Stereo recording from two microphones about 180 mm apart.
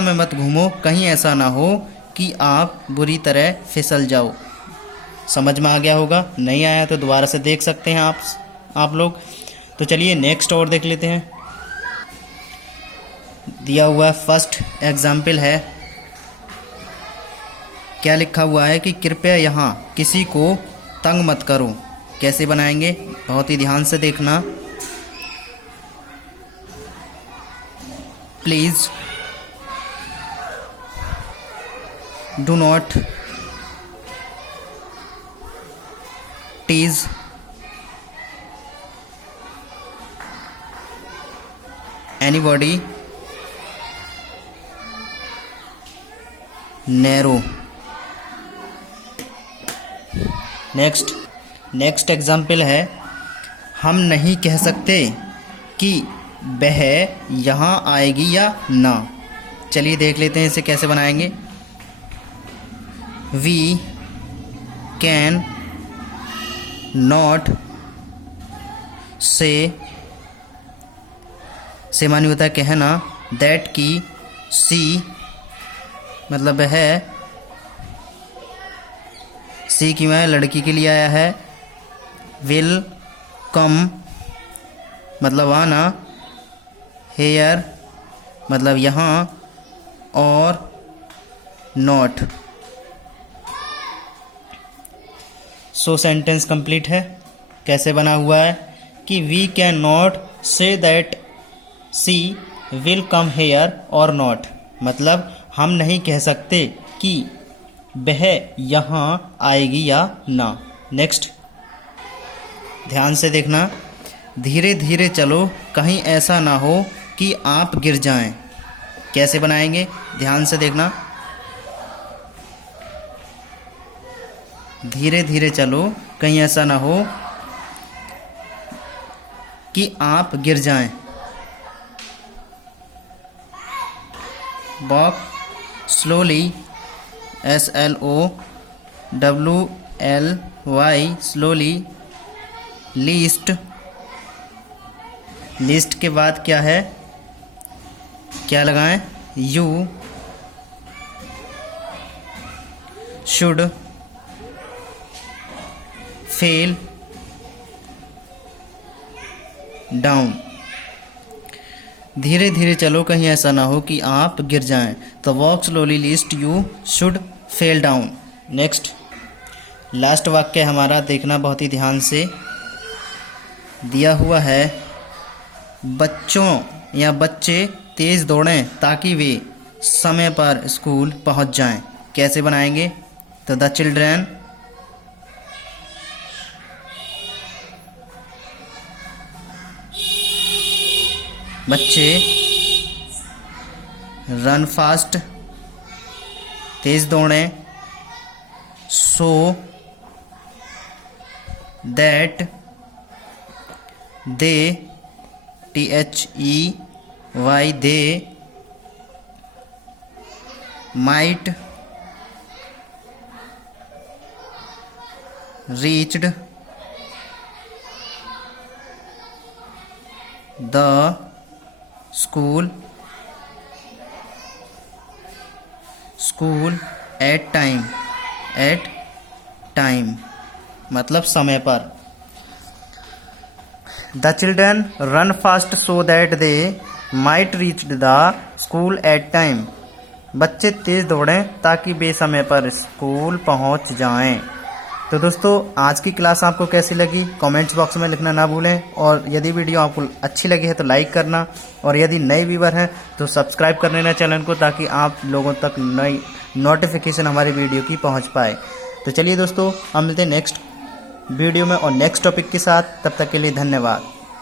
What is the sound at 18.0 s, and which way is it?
Speech, 60° left (ahead or behind).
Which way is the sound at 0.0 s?
60° left (ahead or behind).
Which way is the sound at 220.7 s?
65° left (ahead or behind).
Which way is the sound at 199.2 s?
70° left (ahead or behind).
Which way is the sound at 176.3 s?
65° left (ahead or behind).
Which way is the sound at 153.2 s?
65° left (ahead or behind).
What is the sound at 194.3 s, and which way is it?
Speech, 65° left (ahead or behind).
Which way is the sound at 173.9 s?
55° left (ahead or behind).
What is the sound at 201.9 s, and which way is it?
Mantra, 65° left (ahead or behind).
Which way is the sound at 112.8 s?
40° left (ahead or behind).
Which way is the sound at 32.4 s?
60° left (ahead or behind).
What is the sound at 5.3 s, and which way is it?
A man's voice, 45° left (ahead or behind).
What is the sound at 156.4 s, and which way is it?
Speech, 60° left (ahead or behind).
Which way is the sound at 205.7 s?
65° left (ahead or behind).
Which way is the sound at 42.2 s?
60° left (ahead or behind).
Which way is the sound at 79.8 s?
65° left (ahead or behind).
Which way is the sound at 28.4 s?
60° left (ahead or behind).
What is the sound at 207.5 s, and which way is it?
Mantra, 65° left (ahead or behind).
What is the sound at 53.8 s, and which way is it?
A woman's voice, 50° left (ahead or behind).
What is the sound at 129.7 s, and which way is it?
Speech, 60° left (ahead or behind).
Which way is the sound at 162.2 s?
55° left (ahead or behind).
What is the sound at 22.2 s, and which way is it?
A man's voice, 55° left (ahead or behind).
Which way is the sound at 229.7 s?
65° left (ahead or behind).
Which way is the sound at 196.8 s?
60° left (ahead or behind).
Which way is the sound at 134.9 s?
65° left (ahead or behind).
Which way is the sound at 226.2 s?
70° left (ahead or behind).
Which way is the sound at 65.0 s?
60° left (ahead or behind).